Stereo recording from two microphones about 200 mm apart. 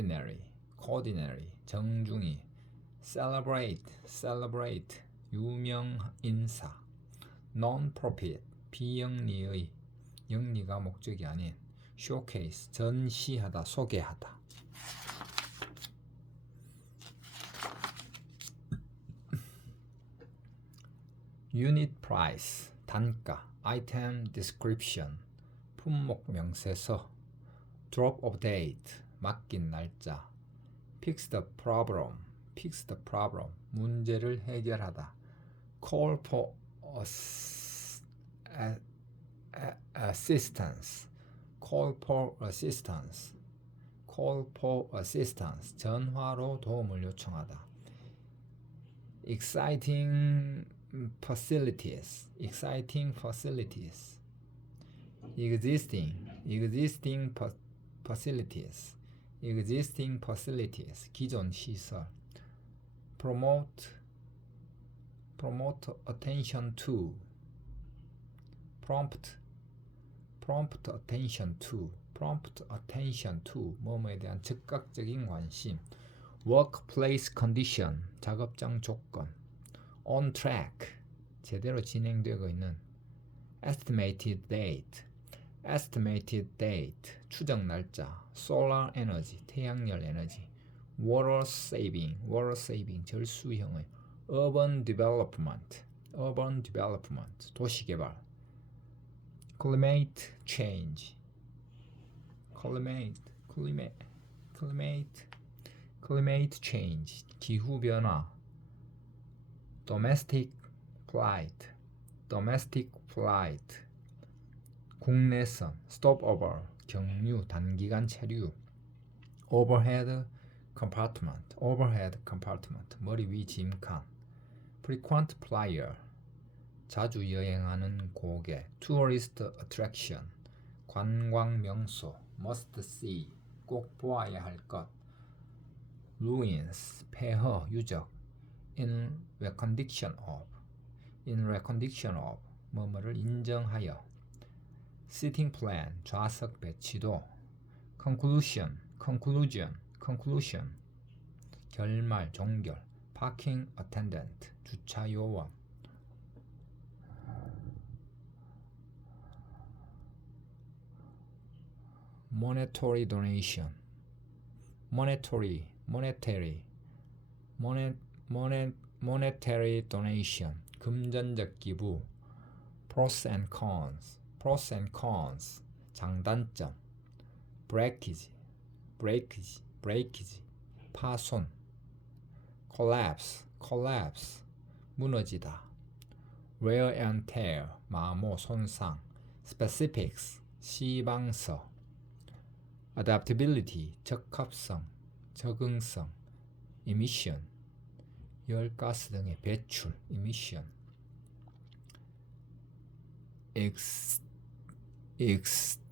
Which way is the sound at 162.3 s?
40° right (ahead or behind).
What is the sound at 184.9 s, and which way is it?
Speech, 35° right (ahead or behind).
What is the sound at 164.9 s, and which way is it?
Speech, 35° right (ahead or behind).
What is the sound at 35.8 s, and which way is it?
Speech, 35° right (ahead or behind).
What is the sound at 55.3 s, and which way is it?
Speech, 40° right (ahead or behind).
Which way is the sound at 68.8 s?
40° right (ahead or behind).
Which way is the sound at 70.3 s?
40° right (ahead or behind).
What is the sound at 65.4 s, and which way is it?
Speech, 40° right (ahead or behind).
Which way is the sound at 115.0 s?
50° right (ahead or behind).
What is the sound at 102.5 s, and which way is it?
Speech, 35° right (ahead or behind).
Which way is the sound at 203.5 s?
40° right (ahead or behind).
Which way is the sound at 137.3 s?
40° right (ahead or behind).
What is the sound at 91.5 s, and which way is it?
Speech, 40° right (ahead or behind).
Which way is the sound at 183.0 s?
35° right (ahead or behind).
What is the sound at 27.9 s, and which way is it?
Speech, 40° right (ahead or behind).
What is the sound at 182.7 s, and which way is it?
Speech, 35° right (ahead or behind).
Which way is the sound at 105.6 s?
50° right (ahead or behind).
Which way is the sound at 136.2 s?
40° right (ahead or behind).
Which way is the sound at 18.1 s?
25° right (ahead or behind).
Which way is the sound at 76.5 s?
45° right (ahead or behind).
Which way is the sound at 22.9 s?
35° right (ahead or behind).